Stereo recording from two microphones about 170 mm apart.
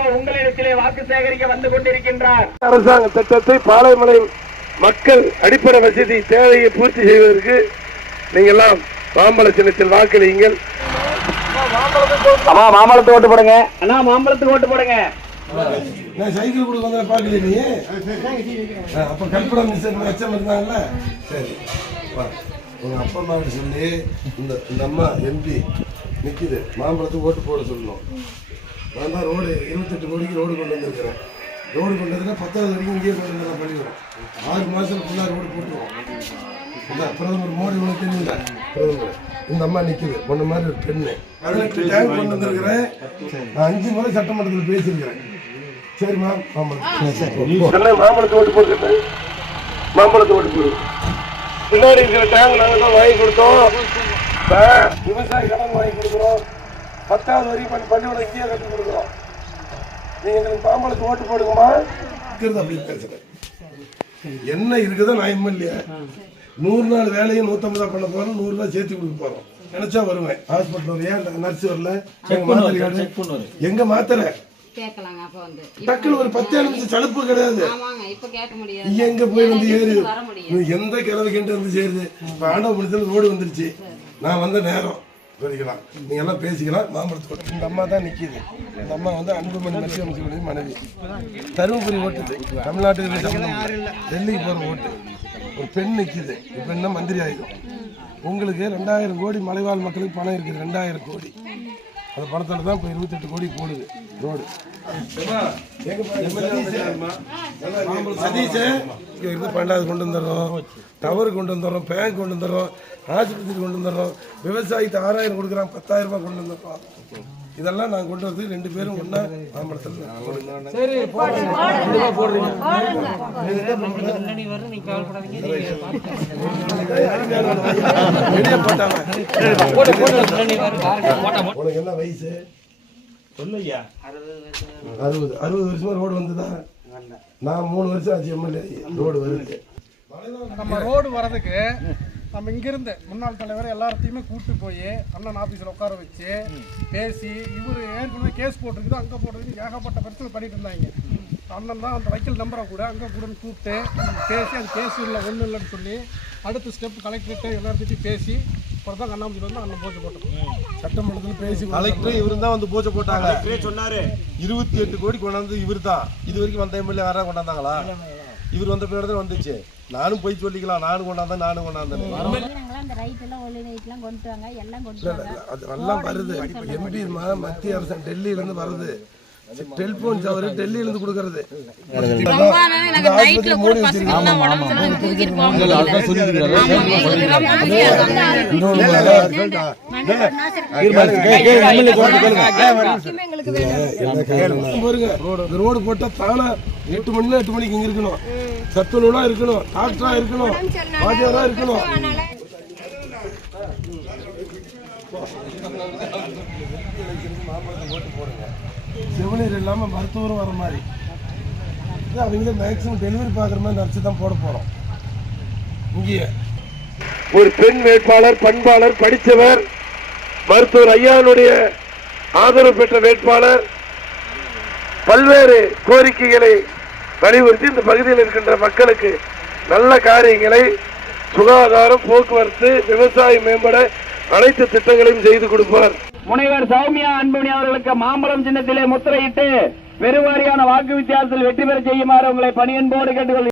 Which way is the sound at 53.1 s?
30° left (ahead or behind).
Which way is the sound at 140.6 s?
5° left (ahead or behind).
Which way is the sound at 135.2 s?
10° left (ahead or behind).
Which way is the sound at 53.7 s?
60° left (ahead or behind).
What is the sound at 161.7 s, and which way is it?
A man's voice, 15° left (ahead or behind).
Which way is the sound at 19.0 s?
5° left (ahead or behind).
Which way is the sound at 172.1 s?
5° right (ahead or behind).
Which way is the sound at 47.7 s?
25° right (ahead or behind).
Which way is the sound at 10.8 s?
Centre (ahead or behind).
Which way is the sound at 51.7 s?
35° left (ahead or behind).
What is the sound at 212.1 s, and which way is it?
Speech, 10° right (ahead or behind).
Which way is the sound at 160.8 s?
5° left (ahead or behind).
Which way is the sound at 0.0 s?
60° right (ahead or behind).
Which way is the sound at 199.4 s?
5° right (ahead or behind).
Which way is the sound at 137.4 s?
15° left (ahead or behind).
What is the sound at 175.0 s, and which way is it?
A man's voice, 5° left (ahead or behind).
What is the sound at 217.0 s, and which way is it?
Speech, 65° right (ahead or behind).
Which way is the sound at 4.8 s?
50° right (ahead or behind).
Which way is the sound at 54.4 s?
5° left (ahead or behind).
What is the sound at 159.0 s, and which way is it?
A man's voice, 10° left (ahead or behind).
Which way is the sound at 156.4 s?
10° left (ahead or behind).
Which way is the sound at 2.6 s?
20° right (ahead or behind).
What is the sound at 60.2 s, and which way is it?
A man's voice, 15° left (ahead or behind).